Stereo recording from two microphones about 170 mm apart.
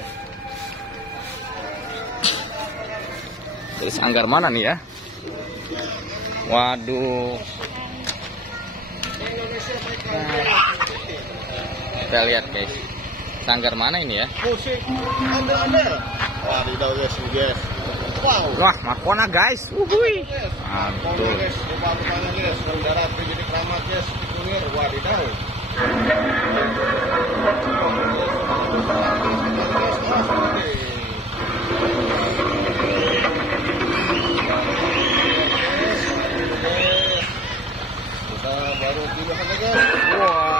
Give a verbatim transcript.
Terus anggar mana nih ya? Waduh. Kita lihat guys, sanggar mana ini ya? Wah, makona guys. Uhui. Mantul. Baru dulu guys. Wah.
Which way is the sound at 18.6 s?
15° right (ahead or behind).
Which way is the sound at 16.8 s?
45° right (ahead or behind).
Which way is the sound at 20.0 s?
Centre (ahead or behind).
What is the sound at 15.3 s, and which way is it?
Speech, 65° right (ahead or behind).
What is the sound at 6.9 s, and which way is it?
Speech, 15° right (ahead or behind).